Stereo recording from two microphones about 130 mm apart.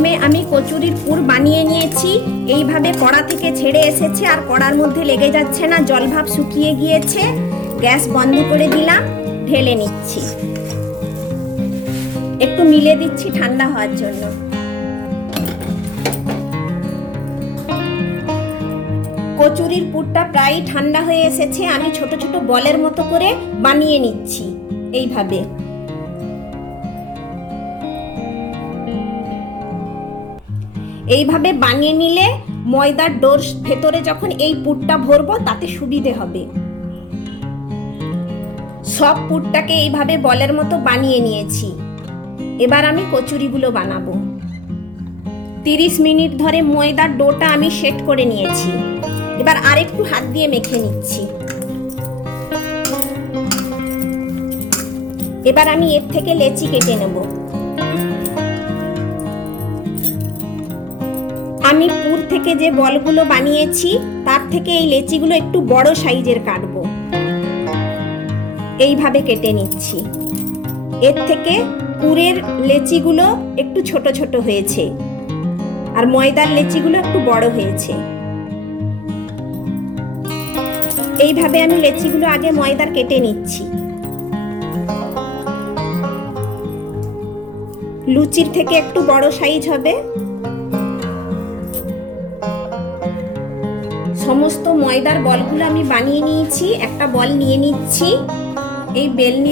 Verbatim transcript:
আমি কচুরির পুর বানিয়ে নিয়েছি। এইভাবে কড়া থেকে ছেড়ে এসেছে আর কড়ার মধ্যে লেগে যাচ্ছে না, জল ভাব শুকিয়ে গিয়েছে। গ্যাস বন্ধ করে দিলাম, ঢেলে নিচ্ছি। একটু মিলে দিচ্ছি ঠান্ডা হওয়ার জন্য। কচুরির পুরটা প্রায় ঠান্ডা হয়ে এসেছে। আমি ছোট ছোট বলের মতো করে বানিয়ে নিচ্ছি এইভাবে। এইভাবে বানিয়ে নিলে ময়দার ডোর ভেতরে যখন এই পুরটা ভরবো তাতে সুবিধে হবে। সব পুরটাকে এইভাবে বলের মতো বানিয়ে নিয়েছি। এবার আমি কচুরিগুলো বানাবো। তিরিশ মিনিট ধরে ময়দার ডোটা আমি সেট করে নিয়েছি। এবার আরেকটু হাত দিয়ে মেখে নিচ্ছি। এবার আমি এর থেকে লেচি কেটে নেব। আমি পুর থেকে যে বলগুলো বানিয়েছি তার থেকে এই লেচিগুলো একটু বড় সাইজের কাটবো। এইভাবে কেটে নিচ্ছি। এর থেকে পুরের লেচিগুলো একটু ছোট ছোট হয়েছে আর ময়দার লেচিগুলো একটু বড় হয়েছে। এইভাবে আমি লেচিগুলো আগে ময়দার কেটে নিচ্ছি। লুচির থেকে একটু বড় সাইজ হবে। সমস্ত ময়দার বলগুলো আমি বানিয়ে নিয়েছি। একটা বল নিয়ে নিচ্ছি। এই বেলনি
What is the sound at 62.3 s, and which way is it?
Speech, 65° left (ahead or behind).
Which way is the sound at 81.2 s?
80° left.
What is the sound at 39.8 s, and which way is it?
Speech, 70° left (ahead or behind).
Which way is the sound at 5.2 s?
90° left.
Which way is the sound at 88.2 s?
65° left (ahead or behind).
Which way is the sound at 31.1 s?
70° left (ahead or behind).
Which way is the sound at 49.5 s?
90° left.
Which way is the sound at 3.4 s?
90° left.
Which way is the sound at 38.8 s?
90° left.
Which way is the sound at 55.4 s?
85° left.